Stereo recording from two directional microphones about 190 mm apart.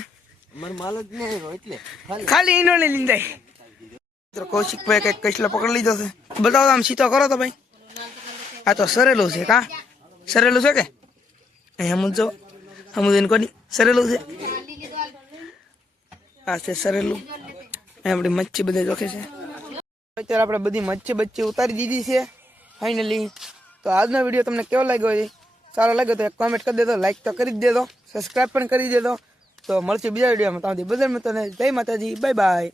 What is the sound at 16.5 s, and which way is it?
Speech, centre (ahead or behind).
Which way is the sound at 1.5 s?
Centre (ahead or behind).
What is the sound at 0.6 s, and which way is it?
Speech, 20° left (ahead or behind).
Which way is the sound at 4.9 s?
Centre (ahead or behind).